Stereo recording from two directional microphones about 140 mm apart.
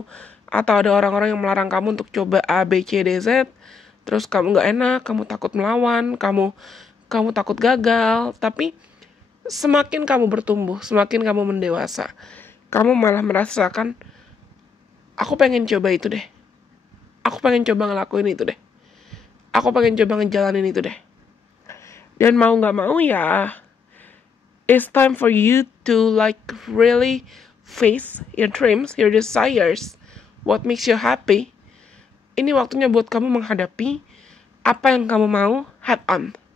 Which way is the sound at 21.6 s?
20° left (ahead or behind).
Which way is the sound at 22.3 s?
10° left (ahead or behind).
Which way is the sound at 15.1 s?
Centre (ahead or behind).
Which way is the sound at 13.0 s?
15° left (ahead or behind).